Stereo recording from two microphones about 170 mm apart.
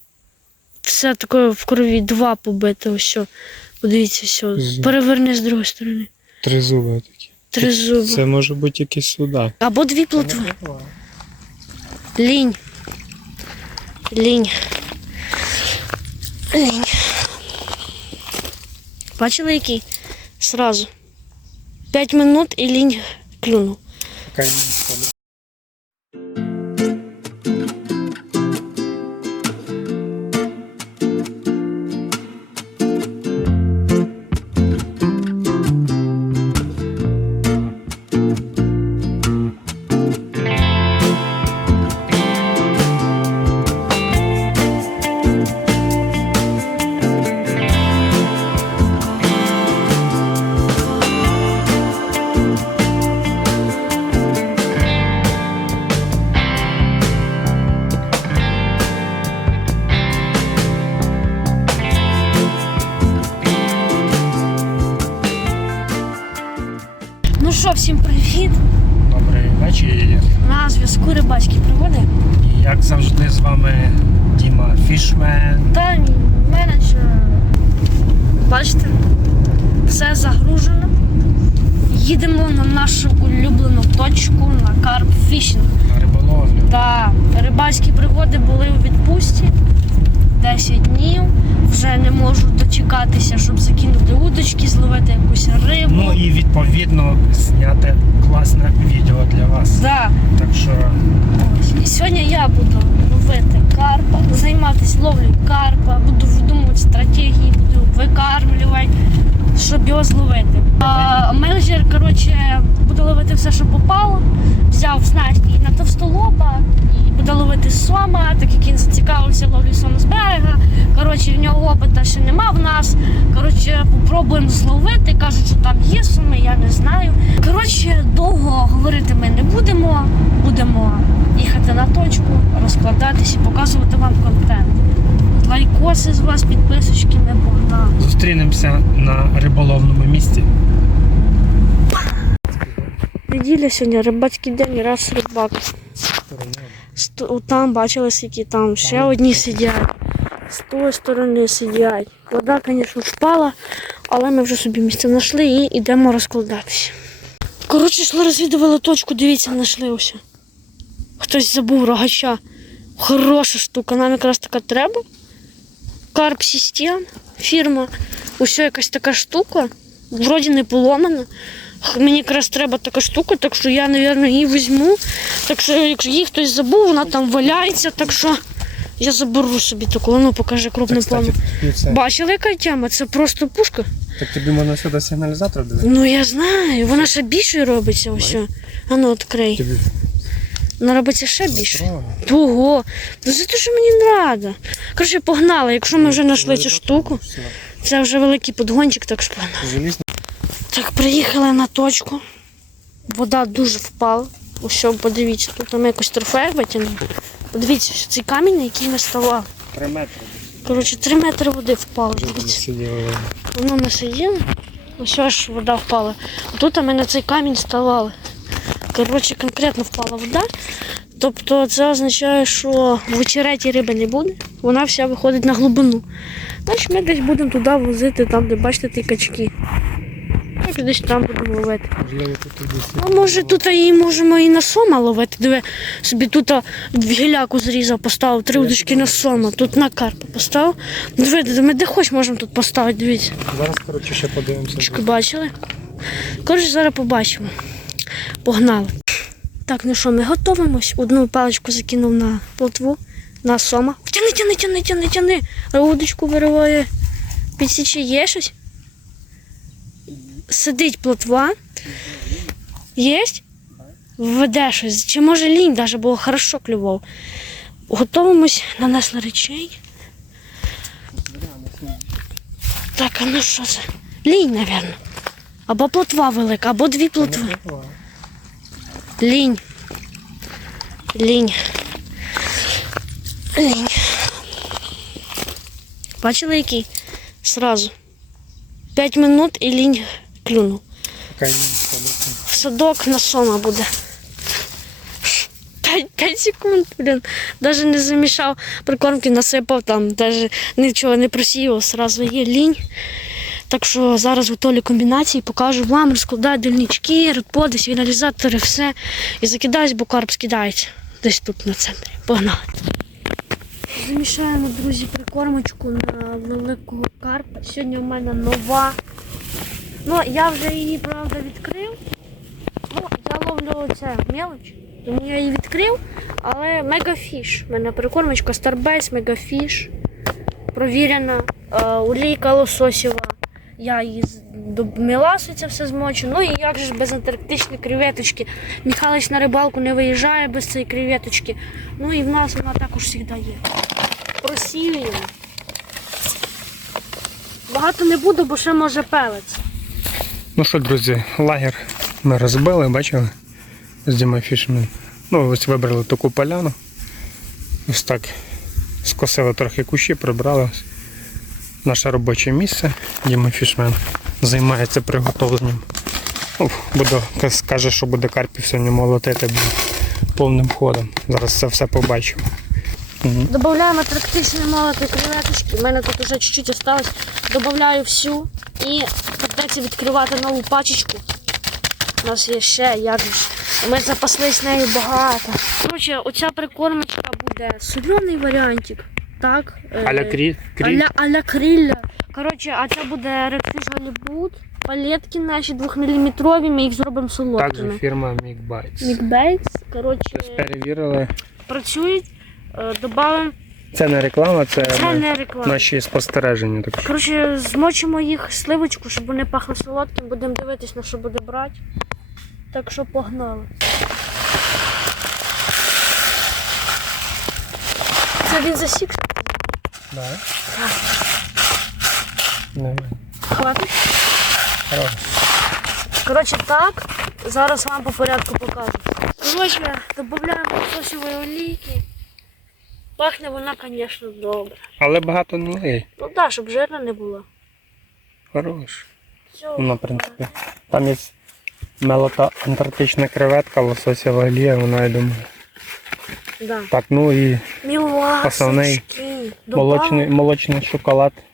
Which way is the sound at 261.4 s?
5° right (ahead or behind).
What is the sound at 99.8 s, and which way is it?
Speech, 10° left (ahead or behind).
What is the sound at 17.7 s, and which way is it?
Walk, 5° right (ahead or behind).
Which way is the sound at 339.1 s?
70° right (ahead or behind).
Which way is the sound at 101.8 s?
10° left (ahead or behind).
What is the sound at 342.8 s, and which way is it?
Speech, 90° right.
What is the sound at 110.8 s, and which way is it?
Speech, 15° left (ahead or behind).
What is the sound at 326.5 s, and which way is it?
Speech, 45° right (ahead or behind).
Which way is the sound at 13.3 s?
Centre (ahead or behind).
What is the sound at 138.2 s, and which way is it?
Speech, 25° right (ahead or behind).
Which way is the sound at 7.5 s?
5° right (ahead or behind).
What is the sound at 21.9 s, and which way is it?
Speech, 5° right (ahead or behind).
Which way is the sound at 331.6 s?
45° right (ahead or behind).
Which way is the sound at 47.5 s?
Centre (ahead or behind).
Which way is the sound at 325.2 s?
65° right (ahead or behind).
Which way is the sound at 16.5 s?
15° right (ahead or behind).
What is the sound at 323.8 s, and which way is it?
Speech, 15° right (ahead or behind).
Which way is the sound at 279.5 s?
40° left (ahead or behind).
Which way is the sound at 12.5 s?
35° left (ahead or behind).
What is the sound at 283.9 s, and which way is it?
Whispering, 10° right (ahead or behind).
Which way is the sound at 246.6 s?
10° right (ahead or behind).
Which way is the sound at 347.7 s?
20° right (ahead or behind).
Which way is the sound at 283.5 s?
15° right (ahead or behind).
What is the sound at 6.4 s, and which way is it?
Speech, 65° right (ahead or behind).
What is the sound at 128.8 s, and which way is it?
Speech, 10° left (ahead or behind).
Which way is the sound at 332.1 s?
45° right (ahead or behind).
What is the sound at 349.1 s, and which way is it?
Speech, 15° left (ahead or behind).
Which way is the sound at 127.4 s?
10° left (ahead or behind).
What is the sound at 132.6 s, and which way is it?
Speech, 5° left (ahead or behind).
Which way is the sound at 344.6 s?
15° right (ahead or behind).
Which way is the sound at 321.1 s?
10° right (ahead or behind).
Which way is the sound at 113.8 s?
5° left (ahead or behind).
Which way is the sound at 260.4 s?
5° right (ahead or behind).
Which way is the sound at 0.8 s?
5° right (ahead or behind).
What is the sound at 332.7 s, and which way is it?
Speech, 45° right (ahead or behind).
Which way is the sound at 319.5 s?
5° right (ahead or behind).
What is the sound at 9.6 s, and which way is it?
Speech, centre (ahead or behind).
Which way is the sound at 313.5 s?
5° right (ahead or behind).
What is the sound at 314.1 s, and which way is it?
Speech, 50° right (ahead or behind).